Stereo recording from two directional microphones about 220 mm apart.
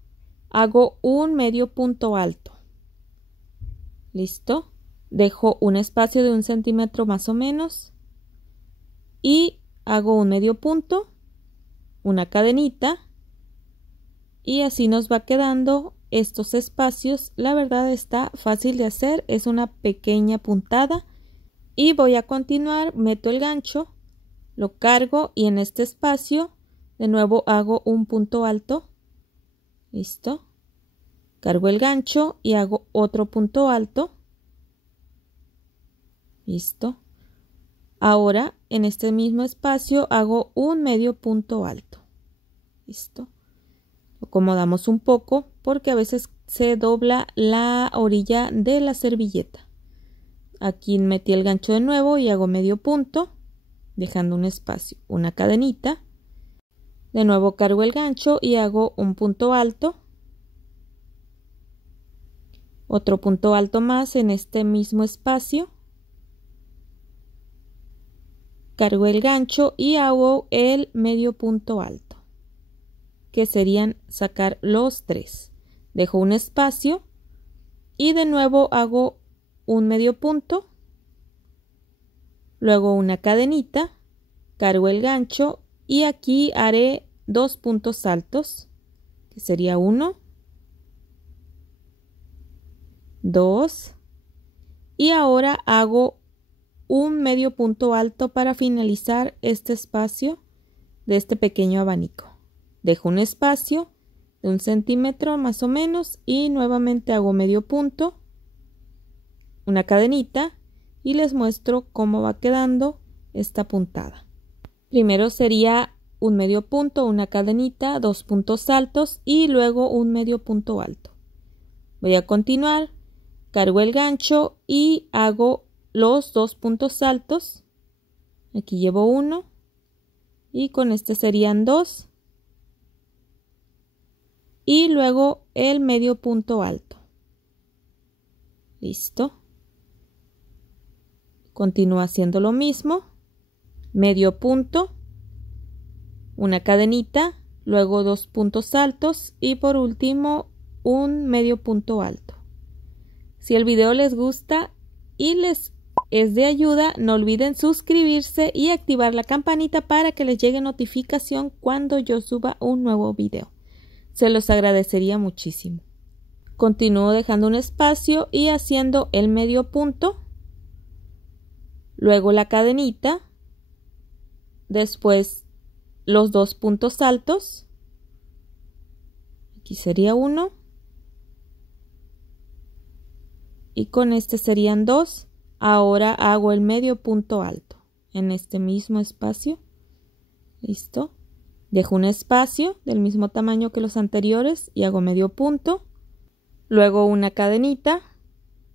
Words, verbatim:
Hago un medio punto alto. ¿Listo? Dejo un espacio de un centímetro más o menos y hago un medio punto, una cadenita y así nos va quedando estos espacios. La verdad está fácil de hacer, es una pequeña puntada y voy a continuar. Meto el gancho, lo cargo y en este espacio de nuevo hago un punto alto. Listo, cargo el gancho y hago otro punto alto. Listo, ahora en este mismo espacio hago un medio punto alto. Listo, lo acomodamos un poco porque a veces se dobla la orilla de la servilleta. Aquí metí el gancho de nuevo y hago medio punto, dejando un espacio, una cadenita. De nuevo cargo el gancho y hago un punto alto, otro punto alto más en este mismo espacio, cargo el gancho y hago el medio punto alto, que serían sacar los tres. Dejo un espacio y de nuevo hago un medio punto, luego una cadenita, cargo el gancho y aquí haré dos puntos altos, que sería uno, dos, y ahora hago un medio punto alto para finalizar este espacio de este pequeño abanico. Dejo un espacio de un centímetro más o menos y nuevamente hago medio punto, una cadenita y les muestro cómo va quedando esta puntada. Primero sería un medio punto, una cadenita, dos puntos altos y luego un medio punto alto. Voy a continuar, cargo el gancho y hago los dos puntos altos. Aquí llevo uno y con este serían dos y luego el medio punto alto. Listo, continúo haciendo lo mismo, medio punto, una cadenita, luego dos puntos altos y por último un medio punto alto. Si el video les gusta y les es de ayuda, no olviden suscribirse y activar la campanita para que les llegue notificación cuando yo suba un nuevo video. Se los agradecería muchísimo. Continúo dejando un espacio y haciendo el medio punto, luego la cadenita, después los dos puntos altos, aquí sería uno y con este serían dos. Ahora hago el medio punto alto en este mismo espacio. Listo, dejo un espacio del mismo tamaño que los anteriores y hago medio punto, luego una cadenita,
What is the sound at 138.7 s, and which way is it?
Speech, 25° right (ahead or behind).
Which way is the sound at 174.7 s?
25° right (ahead or behind).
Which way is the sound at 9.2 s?
25° right (ahead or behind).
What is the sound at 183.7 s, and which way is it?
Speech, 20° right (ahead or behind).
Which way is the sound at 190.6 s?
20° right (ahead or behind).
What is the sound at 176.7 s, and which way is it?
Speech, 20° right (ahead or behind).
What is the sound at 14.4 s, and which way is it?
A woman's voice, 25° right (ahead or behind).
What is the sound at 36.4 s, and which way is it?
Speech, 25° right (ahead or behind).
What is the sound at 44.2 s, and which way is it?
Speech, 20° right (ahead or behind).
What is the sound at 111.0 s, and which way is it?
Speech, 25° right (ahead or behind).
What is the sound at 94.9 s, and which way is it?
Speech, 25° right (ahead or behind).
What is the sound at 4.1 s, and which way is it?
Speech, 25° right (ahead or behind).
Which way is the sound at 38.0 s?
25° right (ahead or behind).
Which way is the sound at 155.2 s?
25° right (ahead or behind).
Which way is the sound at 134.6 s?
25° right (ahead or behind).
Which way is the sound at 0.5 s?
25° right (ahead or behind).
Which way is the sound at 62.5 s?
25° right (ahead or behind).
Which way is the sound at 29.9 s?
25° right (ahead or behind).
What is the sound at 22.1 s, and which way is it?
Speech, 25° right (ahead or behind).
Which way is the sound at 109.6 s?
25° right (ahead or behind).